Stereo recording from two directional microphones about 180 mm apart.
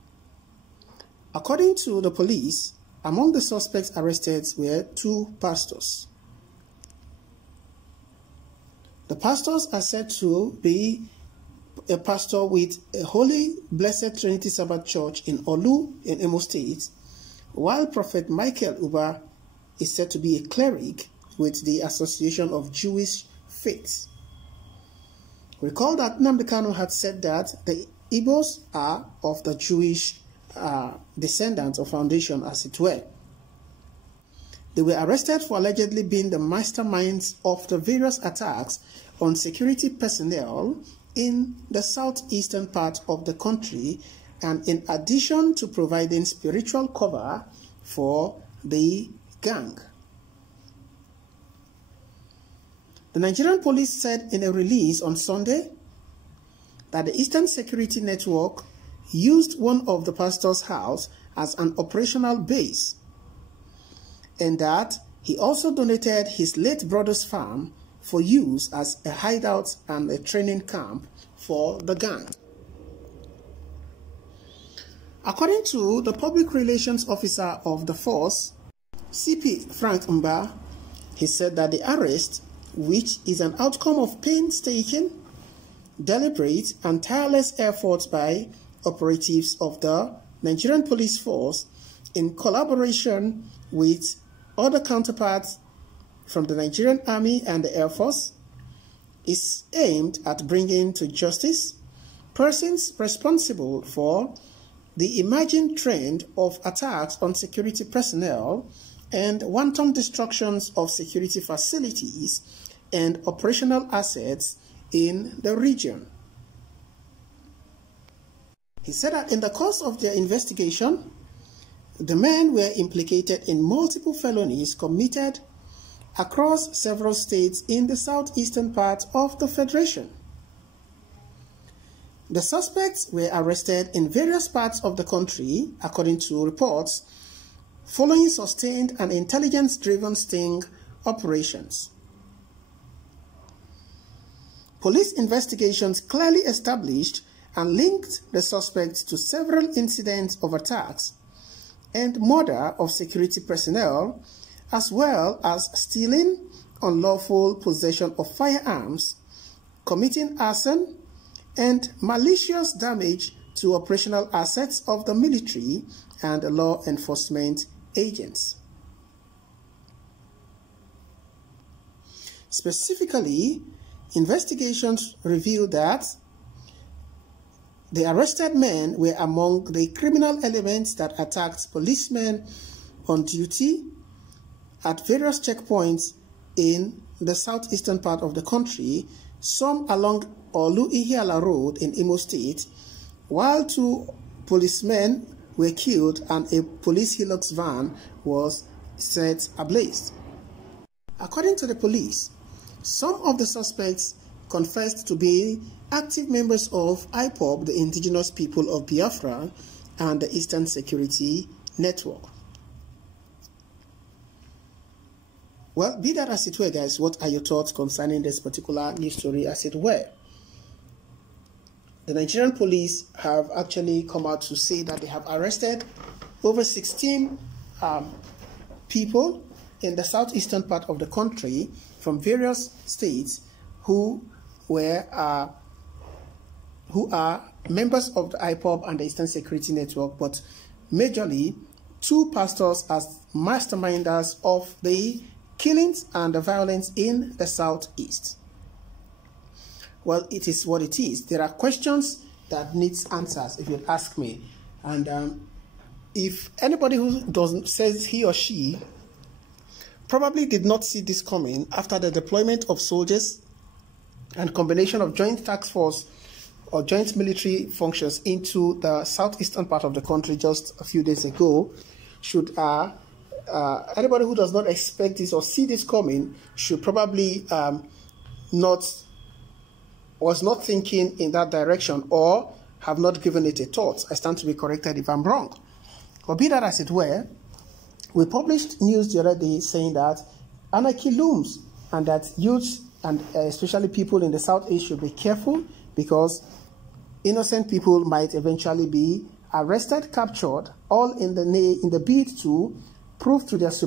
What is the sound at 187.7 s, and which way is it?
Speech, 20° right (ahead or behind).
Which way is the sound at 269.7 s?
20° right (ahead or behind).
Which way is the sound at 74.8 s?
10° right (ahead or behind).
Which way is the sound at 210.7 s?
15° right (ahead or behind).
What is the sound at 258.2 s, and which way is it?
Speech, 30° right (ahead or behind).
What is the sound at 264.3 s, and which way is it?
Speech, 15° right (ahead or behind).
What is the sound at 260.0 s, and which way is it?
Speech, 15° right (ahead or behind).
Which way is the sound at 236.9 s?
10° right (ahead or behind).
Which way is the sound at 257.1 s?
15° right (ahead or behind).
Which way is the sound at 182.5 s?
15° right (ahead or behind).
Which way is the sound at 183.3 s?
20° right (ahead or behind).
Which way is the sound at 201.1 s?
25° right (ahead or behind).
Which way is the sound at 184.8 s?
20° right (ahead or behind).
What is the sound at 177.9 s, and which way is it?
Speech, 20° right (ahead or behind).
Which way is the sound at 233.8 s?
10° right (ahead or behind).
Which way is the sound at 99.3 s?
15° right (ahead or behind).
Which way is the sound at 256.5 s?
15° right (ahead or behind).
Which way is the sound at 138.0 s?
15° right (ahead or behind).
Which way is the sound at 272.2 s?
5° left (ahead or behind).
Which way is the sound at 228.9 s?
15° right (ahead or behind).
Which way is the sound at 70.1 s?
15° right (ahead or behind).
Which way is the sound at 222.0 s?
5° right (ahead or behind).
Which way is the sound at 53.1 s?
20° right (ahead or behind).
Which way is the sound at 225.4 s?
15° right (ahead or behind).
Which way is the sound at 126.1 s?
20° right (ahead or behind).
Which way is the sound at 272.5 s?
5° right (ahead or behind).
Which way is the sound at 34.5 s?
20° right (ahead or behind).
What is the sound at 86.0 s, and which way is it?
Speech, 20° right (ahead or behind).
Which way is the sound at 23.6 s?
20° right (ahead or behind).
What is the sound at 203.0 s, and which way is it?
Speech, 20° right (ahead or behind).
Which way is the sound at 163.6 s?
15° right (ahead or behind).